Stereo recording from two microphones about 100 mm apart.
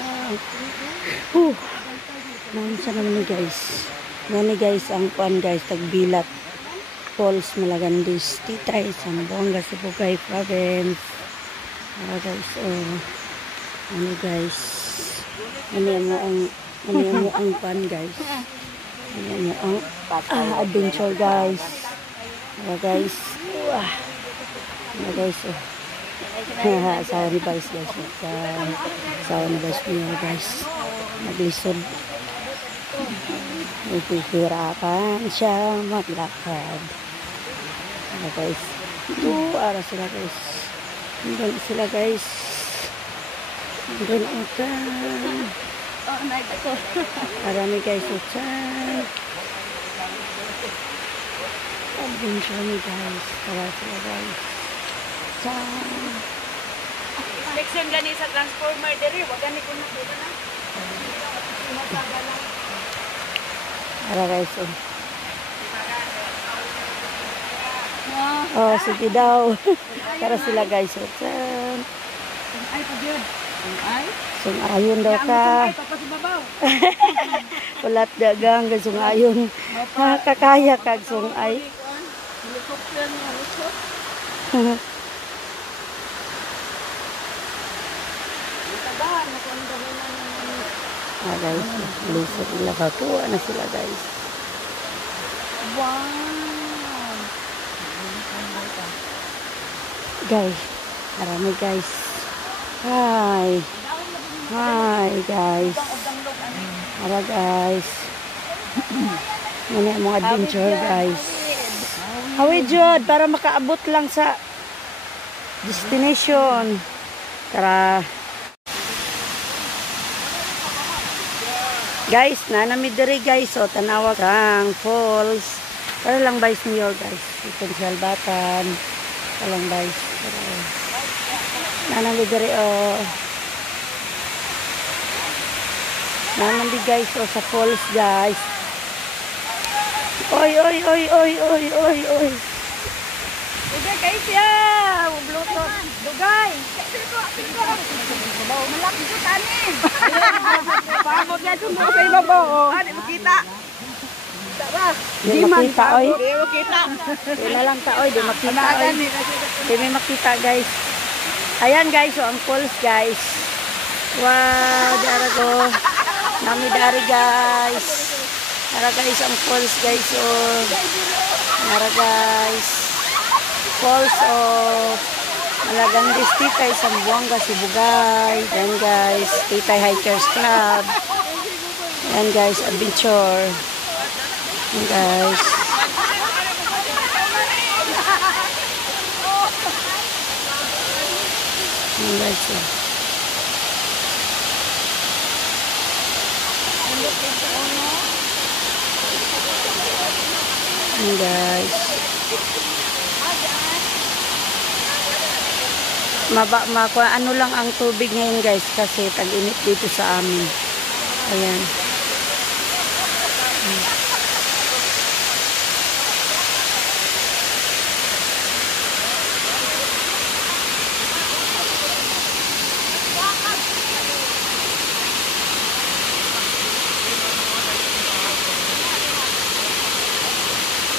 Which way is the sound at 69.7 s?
20° right (ahead or behind).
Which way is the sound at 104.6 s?
15° right (ahead or behind).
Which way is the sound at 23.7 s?
15° right (ahead or behind).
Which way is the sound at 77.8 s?
20° left (ahead or behind).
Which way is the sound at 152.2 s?
20° right (ahead or behind).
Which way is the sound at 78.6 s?
30° right (ahead or behind).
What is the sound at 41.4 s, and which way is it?
Speech, centre (ahead or behind).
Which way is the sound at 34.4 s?
25° right (ahead or behind).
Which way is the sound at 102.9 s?
25° right (ahead or behind).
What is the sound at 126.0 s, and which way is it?
Speech, 5° right (ahead or behind).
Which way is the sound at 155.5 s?
15° right (ahead or behind).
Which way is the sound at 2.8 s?
25° right (ahead or behind).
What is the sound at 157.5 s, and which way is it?
Speech, 50° left (ahead or behind).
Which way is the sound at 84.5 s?
10° left (ahead or behind).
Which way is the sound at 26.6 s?
15° right (ahead or behind).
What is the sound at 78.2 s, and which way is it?
Speech, 5° right (ahead or behind).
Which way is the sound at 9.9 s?
10° right (ahead or behind).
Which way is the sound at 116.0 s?
30° right (ahead or behind).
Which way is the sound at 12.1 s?
10° right (ahead or behind).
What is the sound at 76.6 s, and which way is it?
Speech, 20° right (ahead or behind).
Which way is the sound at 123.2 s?
30° left (ahead or behind).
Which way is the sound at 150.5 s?
15° right (ahead or behind).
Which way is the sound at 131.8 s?
Centre (ahead or behind).